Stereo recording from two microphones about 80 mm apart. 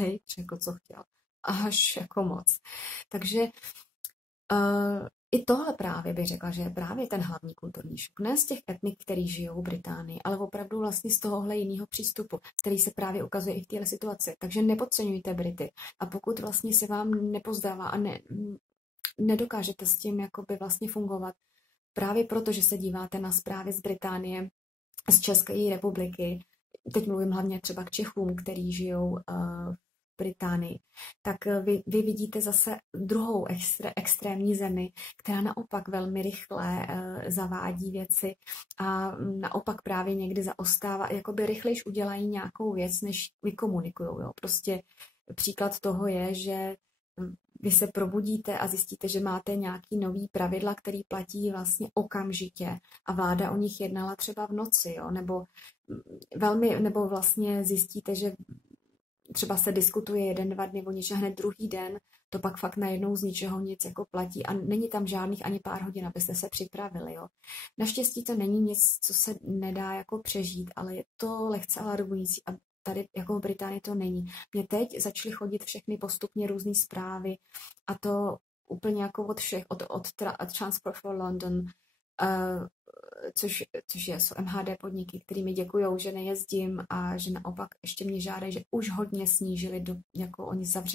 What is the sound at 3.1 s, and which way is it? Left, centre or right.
A woman's voice, left.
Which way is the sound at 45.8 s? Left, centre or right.
Left.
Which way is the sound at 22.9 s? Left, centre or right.
Left.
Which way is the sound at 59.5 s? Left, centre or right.
Left.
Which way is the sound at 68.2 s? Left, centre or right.
Left.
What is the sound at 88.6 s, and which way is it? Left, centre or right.
Speech, centre.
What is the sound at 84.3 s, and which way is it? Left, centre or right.
Speech, left.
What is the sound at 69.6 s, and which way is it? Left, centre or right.
Speech, left.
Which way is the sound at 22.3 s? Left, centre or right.
Centre.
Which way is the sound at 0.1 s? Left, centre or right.
Left.